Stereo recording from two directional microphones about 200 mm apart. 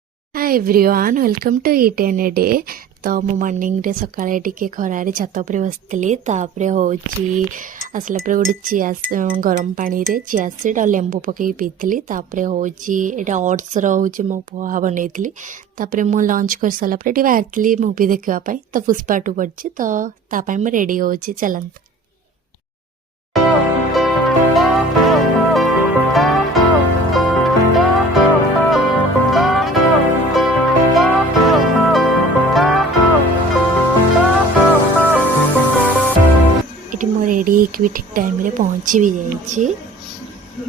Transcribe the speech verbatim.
High everyone, welcome to eat N A day. ତ ମୁଁ ମର୍ଣ୍ଣିଂରେ ସକାଳେ ଟିକେ ଖରାରେ ଛାତ ଉପରେ ବସିଥିଲି। ତାପରେ ହେଉଛି ଆସିଲା ପରେ ଗୋଟେ ଚିଆ ଗରମ ପାଣିରେ ଚିଆ ସିଡ୍ ଆଉ ଲେମ୍ବୁ ପକାଇକି ପିଇଥିଲି। ତାପରେ ହେଉଛି ଏଇଟା ଅଟ୍ସର ହେଉଛି ମୋ ପୋହା ବନେଇଥିଲି। ତାପରେ ମୁଁ ଲଞ୍ଚ କରିସାରିଲା ପରେ ଟିକେ ବାହାରିଥିଲି ମୁଭି ଦେଖିବା ପାଇଁ। ତ ପୁଷ୍ପା ଟୁ ପଡ଼ିଛି, ତ ତା ପାଇଁ ମୁଁ ରେଡ଼ି ହେଉଛି, ଚାଲନ୍ତୁ। ମୁଁ ରେଡ଼ି ହେଇକି ବି ଠିକ୍ ଟାଇମ୍ରେ ପହଞ୍ଚି ବି ଯାଇଛି।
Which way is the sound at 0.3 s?
45° right (ahead or behind).